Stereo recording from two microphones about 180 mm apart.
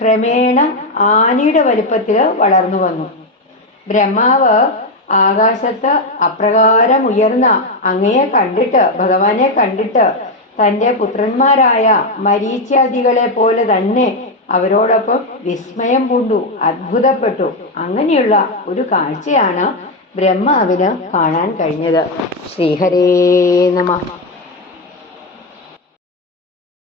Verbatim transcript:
ക്രമേണ ആനയുടെ വലിപ്പത്തിൽ വളർന്നു വന്നു. ബ്രഹ്മാവ് ആകാശത്ത് അപ്രകാരം ഉയർന്ന അങ്ങയെ കണ്ടിട്ട് ഭഗവാനെ കണ്ടിട്ട് തന്റെ പുത്രന്മാരായ മരീച്യാദികളെ പോലെ തന്നെ അവരോടൊപ്പം വിസ്മയം പൂണ്ടു, അത്ഭുതപ്പെട്ടു. അങ്ങനെയുള്ള ഒരു കാഴ്ചയാണ് ബ്രഹ്മാവിന് കാണാൻ കഴിഞ്ഞത്. ശ്രീഹരേ നമഃ.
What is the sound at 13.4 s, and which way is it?
A woman's voice, 45° left (ahead or behind).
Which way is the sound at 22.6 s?
30° left (ahead or behind).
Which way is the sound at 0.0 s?
40° left (ahead or behind).